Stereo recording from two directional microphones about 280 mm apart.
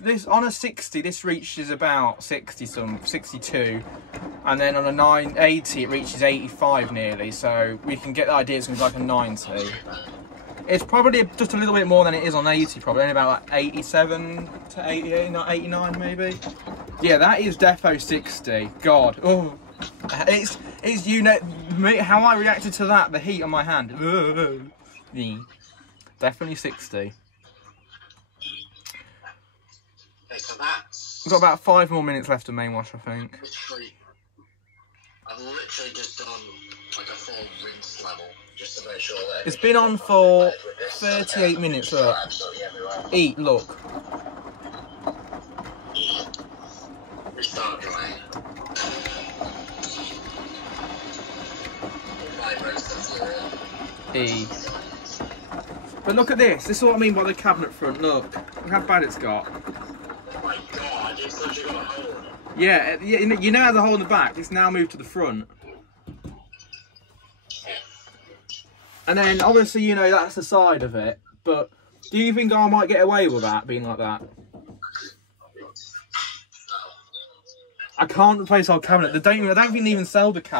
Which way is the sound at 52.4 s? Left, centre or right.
Left.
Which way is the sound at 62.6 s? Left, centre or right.
Left.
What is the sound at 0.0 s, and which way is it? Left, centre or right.
Speech, left.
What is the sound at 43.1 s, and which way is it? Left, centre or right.
Speech, left.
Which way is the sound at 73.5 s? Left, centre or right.
Left.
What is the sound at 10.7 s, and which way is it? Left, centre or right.
Speech, left.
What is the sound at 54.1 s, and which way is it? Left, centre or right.
Speech, left.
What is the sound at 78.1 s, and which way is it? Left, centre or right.
Speech, left.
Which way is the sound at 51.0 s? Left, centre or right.
Left.